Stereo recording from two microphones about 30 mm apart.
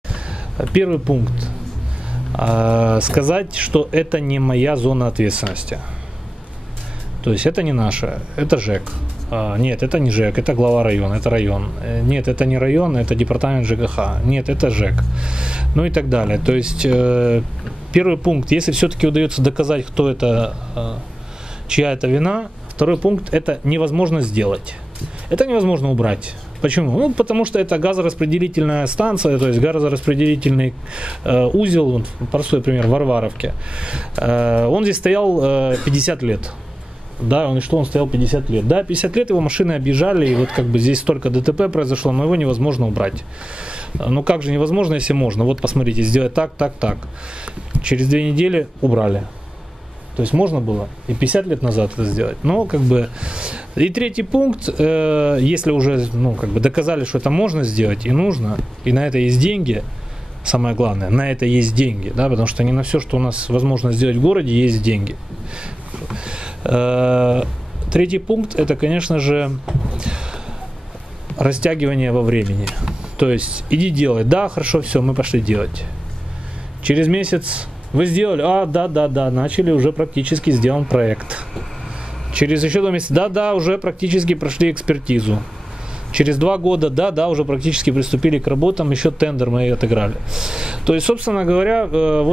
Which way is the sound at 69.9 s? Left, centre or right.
Right.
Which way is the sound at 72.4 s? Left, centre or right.
Right.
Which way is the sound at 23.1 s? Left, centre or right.
Right.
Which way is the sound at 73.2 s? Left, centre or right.
Right.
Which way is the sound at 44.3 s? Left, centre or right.
Right.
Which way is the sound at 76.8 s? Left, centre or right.
Right.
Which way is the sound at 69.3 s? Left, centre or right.
Right.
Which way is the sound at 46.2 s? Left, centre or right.
Right.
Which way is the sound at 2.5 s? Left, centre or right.
Right.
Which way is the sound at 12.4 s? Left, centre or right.
Right.